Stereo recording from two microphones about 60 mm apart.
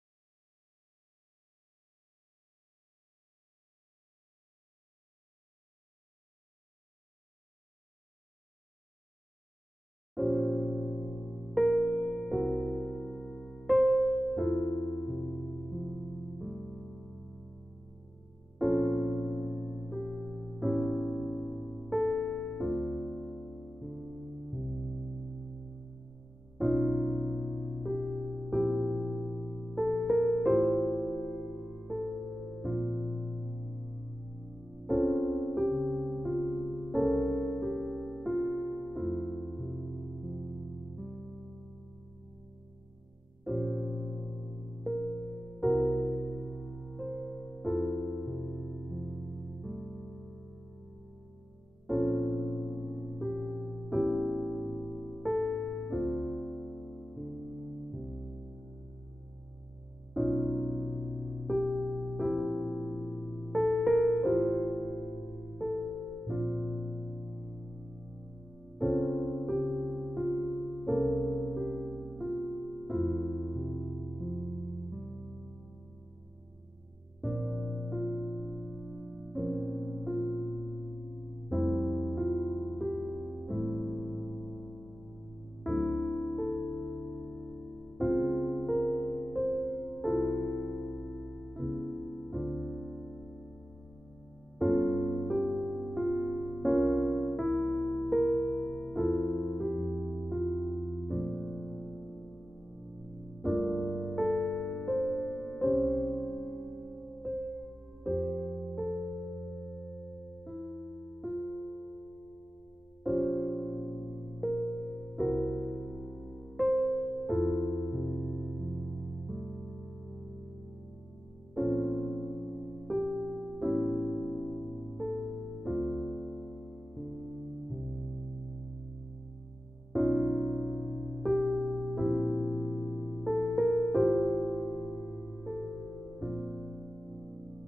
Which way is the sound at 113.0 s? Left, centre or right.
Centre.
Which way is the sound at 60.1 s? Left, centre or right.
Centre.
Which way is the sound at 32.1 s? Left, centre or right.
Centre.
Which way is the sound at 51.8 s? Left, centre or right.
Centre.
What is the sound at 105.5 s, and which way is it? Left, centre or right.
Music, centre.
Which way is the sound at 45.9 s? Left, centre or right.
Centre.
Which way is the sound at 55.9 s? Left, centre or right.
Centre.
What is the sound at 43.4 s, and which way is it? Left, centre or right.
Music, centre.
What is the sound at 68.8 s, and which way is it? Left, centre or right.
Electric piano, centre.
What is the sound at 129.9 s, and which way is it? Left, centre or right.
Electric piano, centre.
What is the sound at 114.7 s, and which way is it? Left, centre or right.
Music, centre.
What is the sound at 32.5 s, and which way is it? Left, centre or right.
Music, centre.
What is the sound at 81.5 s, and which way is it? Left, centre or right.
Electric piano, centre.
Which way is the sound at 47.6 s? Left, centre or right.
Centre.